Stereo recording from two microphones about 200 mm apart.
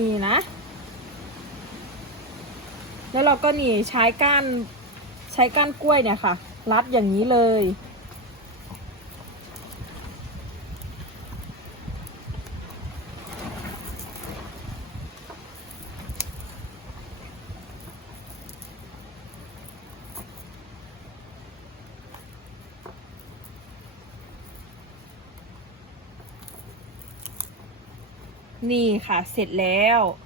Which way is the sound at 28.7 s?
30° right (ahead or behind).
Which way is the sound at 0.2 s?
25° right (ahead or behind).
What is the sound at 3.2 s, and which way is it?
A woman's voice, 25° right (ahead or behind).